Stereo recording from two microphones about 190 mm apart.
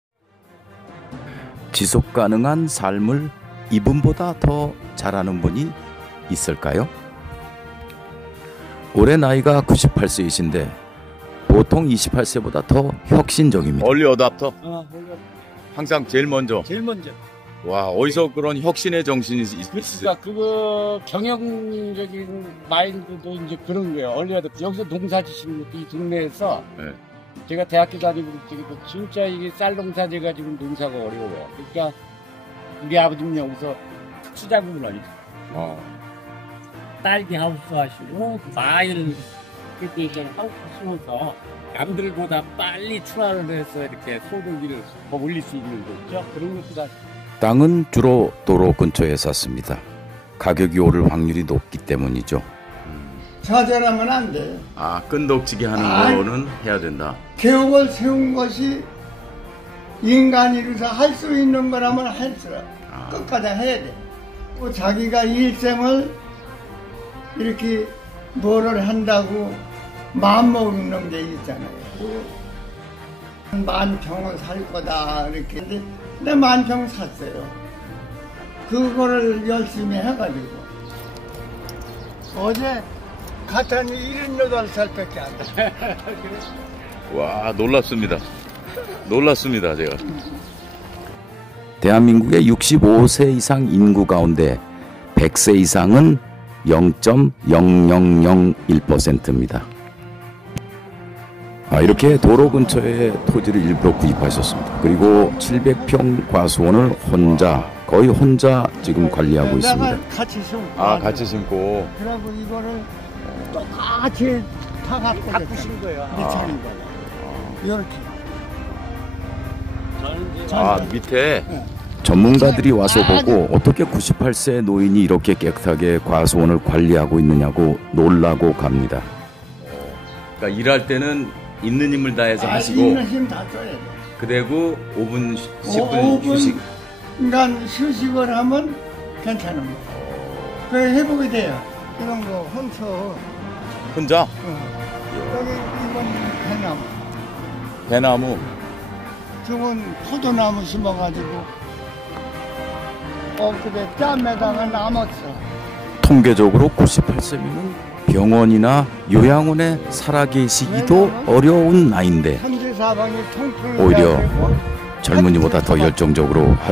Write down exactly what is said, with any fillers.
지속 가능한 삶을 이분보다 더 잘하는 분이 있을까요? 올해 나이가 구십팔 세이신데 보통 이십팔 세보다 더 혁신적입니다. 얼리 어답터? 아, 항상 제일 먼저. 제일 먼저. 와, 어디서 그런 혁신의 정신이 있으세요? 그러니까 그거 경영적인 마인드도 이제 그런 거예요. 얼리 어답터. 여기서 농사 지시는 것도 이 동네에서 네. 제가 대학교 다니고 그때도 진짜 이게 쌀 농사 돼가지고 농사가 어려워요. 그러니까 우리 아버지는 여기서 특수작업을 하니까. 어. 딸기 하우스 하시고 마일 그렇게 하우스 심어서 남들보다 빨리 출하를 해서 이렇게 소득을 더 올릴 수 있는 거죠. 그런 것도 다. 땅은 주로 도로 근처에 샀습니다. 가격이 오를 확률이 높기 때문이죠. 좌절하면 안 돼. 아, 끈덕지게 하는 아이, 거는 해야 된다. 계획을 세운 것이 인간이로서 할 수 있는 거라면 할 수 아. 끝까지 해야 돼. 또 자기가 일생을 이렇게 뭐를 한다고 마음먹는 게 있잖아요. 만평을 살 거다 이렇게. 근데 내 만평 샀어요. 그거를 열심히 해가지고. 어제 갔더니 일흔여덟 살밖에 안 돼. 와, 놀랍습니다. 놀랍습니다, 제가. 대한민국의 육십오 세 이상 인구 가운데 백 세 이상은 영 점 영영영일 퍼센트입니다. 아, 이렇게 도로 근처에 토지를 일부러 구입하셨습니다. 그리고 칠백 평 과수원을 혼자, 거의 혼자 지금 관리하고 있습니다. 같이 심고. 아, 같이 심고. 그리고 이거를 똑같이 다 바꾸신 거예요. 미치는 거예요. 이렇게. 아, 밑에. 네. 전문가들이 와서 보고 어떻게 구십팔 세 노인이 이렇게 깨끗하게 과수원을 관리하고 있느냐고 놀라고 갑니다. 그러니까 일할 때는 있는 힘을 다해서 아, 하시고 있는 힘 다 써야 돼. 그리고 오 분, 십 분 오 분 휴식. 그러니까 휴식을 하면 괜찮은 거예요. 그래 회복이 돼요. 이런 거 혼자. 혼자? 응. 여기 이건 배나무. 배나무? 저건 포도나무 심어가지고 엊그제 짬에다가 남았어. 통계적으로 구십팔 세면은 병원이나 요양원에 살아계시기도 어려운 나이인데 오히려 젊은이보다 더 열정적으로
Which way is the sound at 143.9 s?
15° left (ahead or behind).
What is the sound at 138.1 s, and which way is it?
Speech, 5° right (ahead or behind).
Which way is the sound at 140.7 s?
Centre (ahead or behind).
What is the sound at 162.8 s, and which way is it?
Speech, 15° right (ahead or behind).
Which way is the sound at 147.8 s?
20° left (ahead or behind).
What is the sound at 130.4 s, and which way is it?
A man's voice, 10° left (ahead or behind).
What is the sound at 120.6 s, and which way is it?
Speech, 5° left (ahead or behind).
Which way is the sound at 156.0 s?
Centre (ahead or behind).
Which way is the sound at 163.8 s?
Centre (ahead or behind).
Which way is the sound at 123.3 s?
Centre (ahead or behind).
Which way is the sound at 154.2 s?
10° left (ahead or behind).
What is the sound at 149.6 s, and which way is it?
Speech, 50° left (ahead or behind).